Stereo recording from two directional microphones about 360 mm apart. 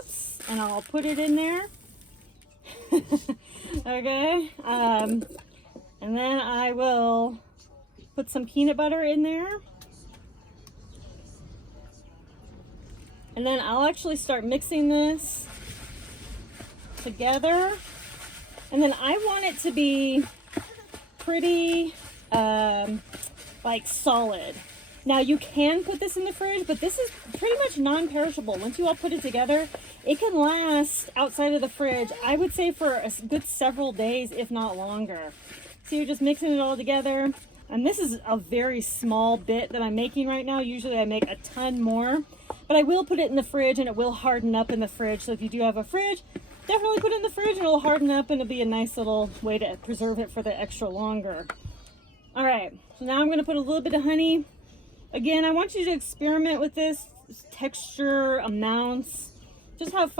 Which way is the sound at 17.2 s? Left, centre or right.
Centre.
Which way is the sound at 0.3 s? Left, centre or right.
Centre.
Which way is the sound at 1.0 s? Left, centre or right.
Centre.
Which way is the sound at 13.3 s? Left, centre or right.
Centre.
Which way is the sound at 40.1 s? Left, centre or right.
Centre.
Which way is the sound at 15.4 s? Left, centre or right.
Centre.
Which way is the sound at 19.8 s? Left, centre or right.
Centre.